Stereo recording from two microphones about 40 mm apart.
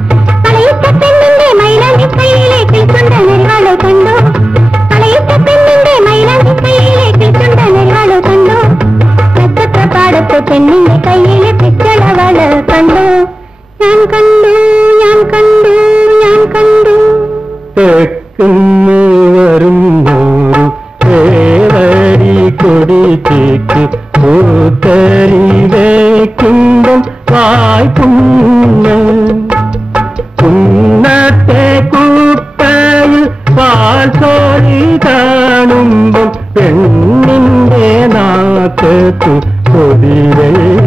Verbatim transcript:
പെണ്ണിന്റെ നാക്കത്തു കൊതിരേ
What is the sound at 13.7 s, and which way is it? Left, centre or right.
Shofar, right.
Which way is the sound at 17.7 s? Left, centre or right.
Right.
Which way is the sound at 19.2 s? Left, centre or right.
Right.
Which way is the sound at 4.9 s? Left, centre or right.
Right.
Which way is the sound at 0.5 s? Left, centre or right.
Right.